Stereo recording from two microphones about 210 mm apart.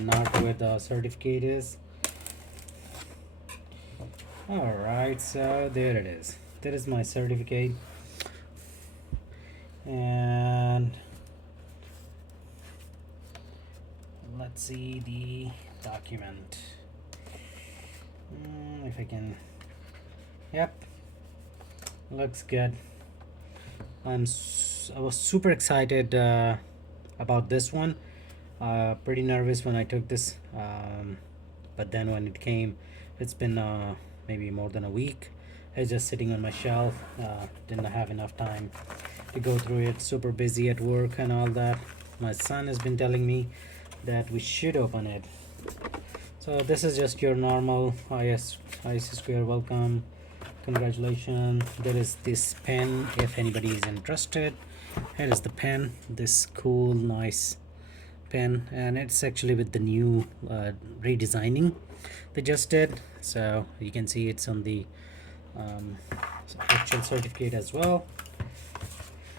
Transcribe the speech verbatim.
Not where the certificate is. All right, so there it is. That is my certificate. And let's see the document. Mm, if I can. Yep, looks good. I'm I was super excited uh, about this one. Uh, pretty nervous when I took this, um, but then when it came, it's been uh, maybe more than a week. It's just sitting on my shelf. Uh, didn't have enough time to go through it. Super busy at work and all that. My son has been telling me that we should open it. So this is just your normal I S I C Square welcome, congratulations. There is this pen if anybody is interested. Here is the pen, this cool nice pen, and it's actually with the new uh, redesigning they just did. So you can see it's on the um, actual certificate as well.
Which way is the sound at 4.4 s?
55° right (ahead or behind).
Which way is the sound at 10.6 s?
45° right (ahead or behind).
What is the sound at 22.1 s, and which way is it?
Speech, 50° right (ahead or behind).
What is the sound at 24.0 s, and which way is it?
Speech, 50° right (ahead or behind).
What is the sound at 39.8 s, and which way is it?
Speech, 55° right (ahead or behind).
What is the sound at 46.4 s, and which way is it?
Speech, 55° right (ahead or behind).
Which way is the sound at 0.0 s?
55° right (ahead or behind).